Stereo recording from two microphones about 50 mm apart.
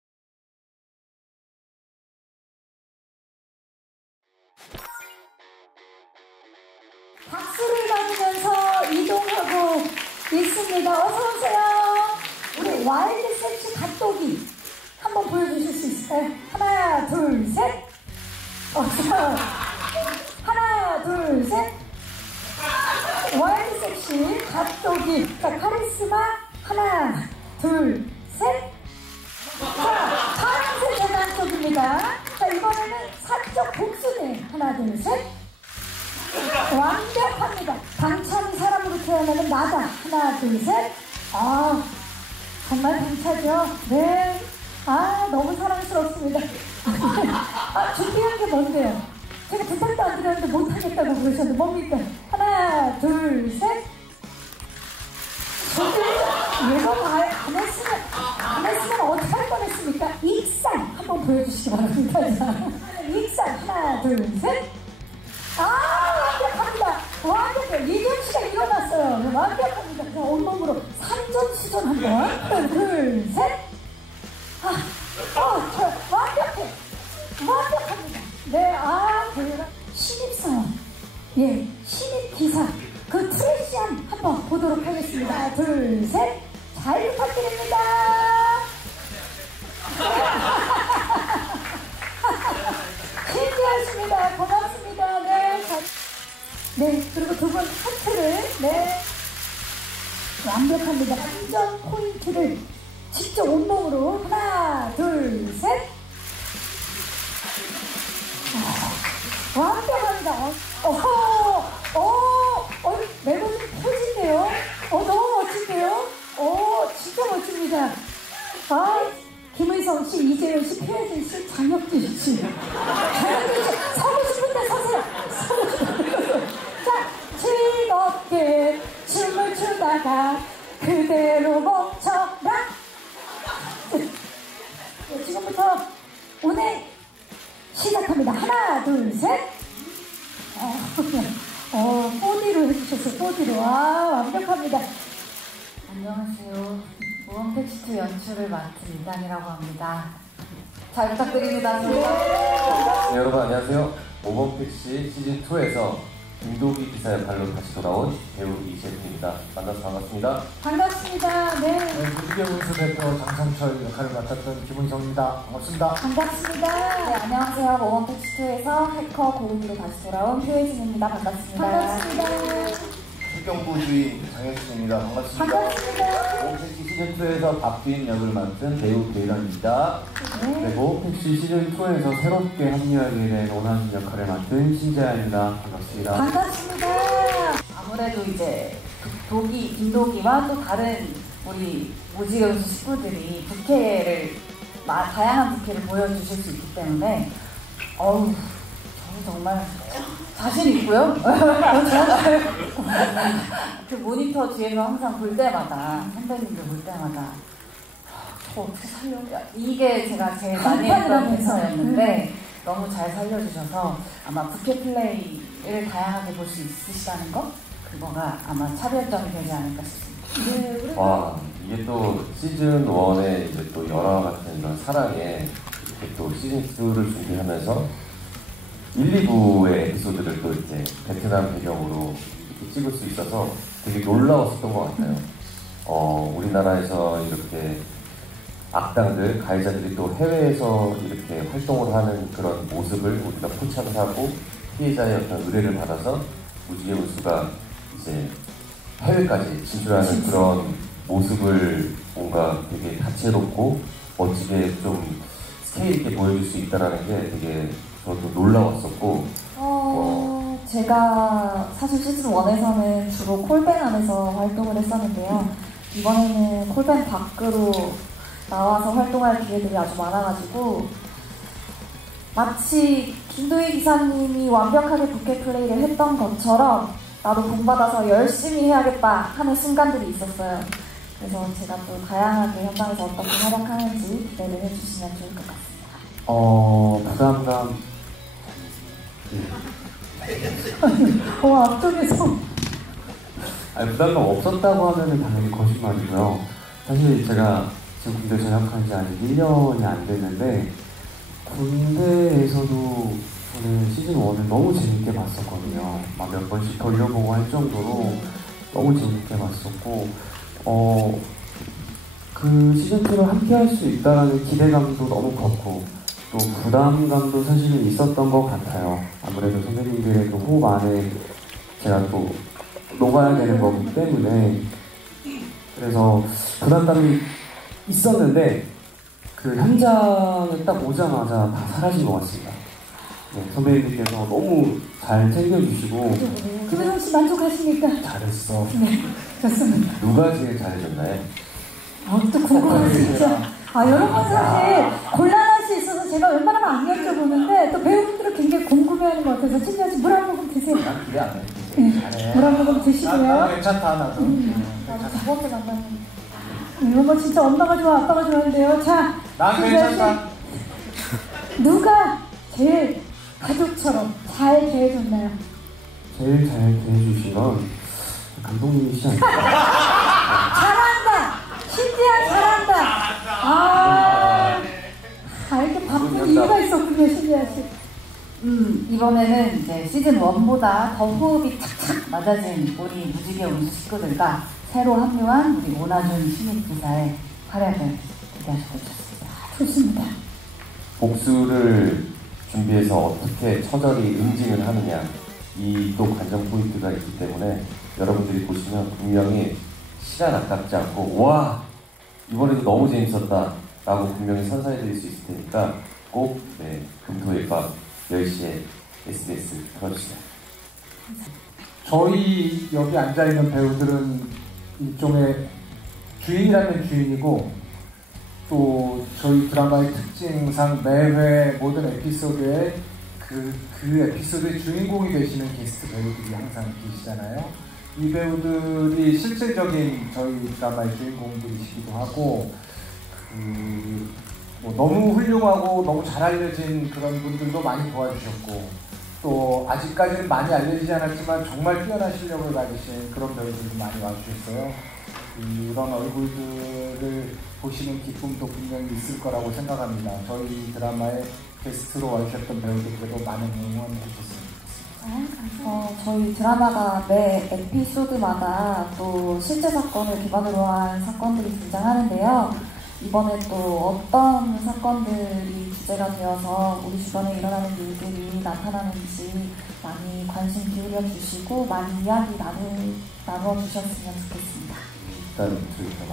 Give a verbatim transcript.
박수를 받으면서 이동하고 있습니다. 어서오세요. 우리 와일드 섹시 갓도기 한번 보여주실 수 있을까요? 하나, 둘, 셋. 어, 하나, 둘, 셋. 와일드 섹시 갓도기. 자, 카리스마 하나, 둘, 셋. 자, 파란색 계단 쪽입니다. 자, 이번에는 사적 복수대. 하나, 둘, 셋. 완벽합니다. 당찬이 사람으로 태어나는 나다. 하나, 둘, 셋. 아, 정말 당차죠? 네. 아, 너무 사랑스럽습니다. 아, 준비한 게 뭔데요? 제가 부탁도 안 드렸는데 못하겠다고 그러셨는데 뭡니까? 하나, 둘, 셋. 이거 안 했으면, 안 했으면 어떻게 할 뻔했습니까? 익산 한번 보여주시기 바랍니다. 익산 하나, 둘, 셋. 아, 완벽합니다. 완벽해요. 이경 씨가 일어났어요. 완벽합니다. 그냥 온몸으로 삼 점 수전 한 번. 하나, 둘, 셋. 아, 어, 저, 완벽해. 완벽합니다. 네, 아, 저희가 신입사원. 예, 신입기사. 그 트래시함 한번 보도록 하겠습니다. 하나, 둘, 셋. 잘 부탁드립니다. 신기하십니다. 고맙습니다. 네. 네, 그리고 두 분 하트를, 네. 완벽합니다. 안전 포인트를 직접 온몸으로. 하나, 둘, 셋. 어, 완벽합니다. 어, 어, 어, 매번 포즈인데요. 어, 너무 멋진데요. 어, 진짜 멋집니다. 아, 김의성 씨, 이재현 씨, 표현진 씨, 장혁진 씨. 장혁진 씨, 서고 싶은데 서세요. 서고 싶은데. 자, 즐겁게 춤을 추다가 그대로 멈춰라. 네, 지금부터 오늘 시작합니다. 하나, 둘, 셋. 어, 어, 포디로 해주셨어요. 포디로. 아, 완벽합니다. 안녕하세요. 모험 텍스트 연출을 맡은 이단이라고 합니다. 잘 부탁드립니다. 네, 여러분 안녕하세요. 모범택시 시즌이에서 김도기 기사 역할로 다시 돌아온 배우 이재훈입니다. 만나서 반갑습니다. 반갑습니다. 네. 네, 무지개운수 대표 장성철 역할을 맡았던 김은성입니다. 반갑습니다. 반갑습니다. 네, 안녕하세요. 모범택시에서 해커 고은이로 다시 돌아온 표혜진입니다. 반갑습니다. 반갑습니다. 실경부 주인 장혁진입니다. 반갑습니다. 반갑습니다. 모험택시 시즌이에서 박주인 역을 맡은 배우 배일환입니다. 네. 네, 모험택시 시즌이에서 새롭게 합류하게 된 오나진 역할을 맡은 신재아입니다. 반갑습니다. 반갑습니다. 아무래도 이제 도기, 김도기와 또 다른 우리 무지개운수 식구들이 부캐를, 마, 다양한 부캐를 보여주실 수 있기 때문에 어우, 저는 정말 자신 있고요. 그 모니터 뒤에서 항상 볼 때마다, 선배님들 볼 때마다 저 어떻게 살려야, 이게 제가 제일 많이 했던 회사였는데 너무 잘 살려주셔서 아마 부캐 플레이를 다양하게 볼 수 있으시다는 거? 그거가 아마 차별점이 되지 않을까 싶습니다. 네, 와, 이게 또 시즌 원의 이제 또 열화와 같은 이런 사랑에 이렇게 또 시즌 이를 준비하면서 일, 이 부의 에피소드를 또 이제 베트남 배경으로 이렇게 찍을 수 있어서 되게 놀라웠었던 것 같아요. 어, 우리나라에서 이렇게 악당들, 가해자들이 또 해외에서 이렇게 활동을 하는 그런 모습을 우리가 포착을 하고 피해자의 어떤 의뢰를 받아서 무지개 군수가 이제 해외까지 진출하는 그런 모습을 뭔가 되게 다채롭고 멋지게 좀 스케일 있게 보여줄 수 있다는 게 되게 저도 놀라웠었고 어... 어... 제가 사실 시즌 원에서는 주로 콜밴 안에서 활동을 했었는데요. 이번에는 콜밴 밖으로 나와서 활동할 기회들이 아주 많아가지고 마치 김도희 기사님이 완벽하게 부캐 플레이를 했던 것처럼 나도 본받아서 열심히 해야겠다 하는 순간들이 있었어요. 그래서 제가 또 다양하게 현장에서 어떻게 활약하는지 기대를 해주시면 좋을 것 같습니다. 어... 부담감... 어, 앞쪽에서 아니, 부담감 없었다고 하면 당연히 거짓말이고요. 사실 제가 지금 군대 전역한 지 아직 일 년이 안 됐는데 군대에서도 저는 시즌 원을 너무 재밌게 봤었거든요. 막 몇 번씩 돌려보고 할 정도로 너무 재밌게 봤었고 어, 그 시즌이를 함께 할 수 있다는 기대감도 너무 컸고 또 부담감도 사실은 있었던 것 같아요. 아무래도 선배님들의 그 호흡 안에 제가 또 녹아야 되는 거기 때문에 그래서 부담감이 있었는데 그 현장에 딱 오자마자 다 사라진 것 같습니다. 네, 선배님들께서 너무 잘 챙겨주시고 그래서 혹시 만족하십니까? 잘했어. 네, 좋습니다. 누가 제일 잘해줬나요? 아, 또 궁금하시죠? 아, 여러분 사실 곤란할 수 있어서 제가 웬만하면 안 여쭤보는데 또 배우분들은 굉장히 궁금해하는 것 같아서 진짜 물 한 모금 드세요. 난 기대 안 해. 네, 물 한 모금 드시고요. 나, 나 괜찮다, 나도. 음, 나도 두 번째 만나는 이런 거 진짜 엄마가 좋아, 아빠가 좋아하는데요. 자, 난 괜찮다. 누가 제일 가족처럼 잘 대해줬나요? 제일 잘 대해주신 건 감독님이시지 않나요? 잘한다! 신지아 잘한다! 아, 아 이렇게 바쁜 이유가 있었군요, 신지아씨. 음, 이번에는 이제 시즌 원보다 더 호흡이 착착 맞아진 우리 무지개 운수 식구들과 새로 합류한 우리 오나준 신입기사의 활약을 기대하시고 있습니다. 좋습니다. 복수를 준비해서 어떻게 처절히 응징을 하느냐 이 또 관전 포인트가 있기 때문에 여러분들이 보시면 분명히 시간 아깝지 않고 와 이번에도 너무 재밌었다 라고 분명히 선사해드릴 수 있을 테니까 꼭 네, 금토일 밤 열 시에 에스비에스 틀어주세요. 저희 여기 앉아있는 배우들은 일종의 주인이라면 주인이고 또 저희 드라마의 특징상 매회 모든 에피소드에 그, 그 에피소드의 주인공이 되시는 게스트 배우들이 항상 계시잖아요. 이 배우들이 실질적인 저희 드라마의 주인공들이시기도 하고 그, 뭐 너무 훌륭하고 너무 잘 알려진 그런 분들도 많이 도와주셨고 또 아직까지는 많이 알려지지 않았지만 정말 뛰어난 실력을 가지신 그런 배우들도 많이 와주셨어요. 이런 얼굴들을 보시는 기쁨도 분명히 있을 거라고 생각합니다. 저희 드라마에 게스트로 와주셨던 배우들께도 많은 응원 해주셨으면 좋겠습니다. 어, 저희 드라마가 매 에피소드마다 또 실제 사건을 기반으로 한 사건들이 등장하는데요. 이번에 또 어떤 사건들이 주제가 되어서 우리 주변에 일어나는 일들이 나타나는지 많이 관심 기울여 주시고 많이 이야기 나누, 나누어 주셨으면 좋겠습니다. 일단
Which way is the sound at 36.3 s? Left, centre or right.
Centre.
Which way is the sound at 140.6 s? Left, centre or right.
Centre.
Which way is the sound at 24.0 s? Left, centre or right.
Centre.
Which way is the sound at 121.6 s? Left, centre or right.
Centre.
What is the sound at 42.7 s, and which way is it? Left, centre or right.
Speech, centre.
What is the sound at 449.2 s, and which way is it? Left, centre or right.
A man's voice, centre.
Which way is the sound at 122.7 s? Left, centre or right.
Centre.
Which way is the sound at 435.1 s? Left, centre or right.
Centre.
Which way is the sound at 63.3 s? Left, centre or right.
Centre.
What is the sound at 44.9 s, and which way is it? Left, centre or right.
Speech, centre.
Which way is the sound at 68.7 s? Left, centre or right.
Centre.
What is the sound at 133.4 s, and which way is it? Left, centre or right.
Chuckle, centre.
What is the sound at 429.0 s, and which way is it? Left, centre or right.
A man's voice, centre.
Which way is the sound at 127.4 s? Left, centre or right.
Centre.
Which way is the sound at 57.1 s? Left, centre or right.
Centre.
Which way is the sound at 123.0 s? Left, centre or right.
Centre.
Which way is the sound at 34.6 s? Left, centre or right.
Centre.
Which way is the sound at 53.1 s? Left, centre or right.
Centre.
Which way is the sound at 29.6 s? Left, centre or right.
Centre.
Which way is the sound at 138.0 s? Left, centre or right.
Centre.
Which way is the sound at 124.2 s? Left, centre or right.
Centre.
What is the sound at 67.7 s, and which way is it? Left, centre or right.
A child's voice, centre.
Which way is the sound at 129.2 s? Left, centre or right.
Centre.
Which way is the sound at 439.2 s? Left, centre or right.
Centre.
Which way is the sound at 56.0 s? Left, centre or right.
Centre.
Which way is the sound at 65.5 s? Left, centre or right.
Centre.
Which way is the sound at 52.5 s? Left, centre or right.
Centre.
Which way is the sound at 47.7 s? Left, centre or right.
Centre.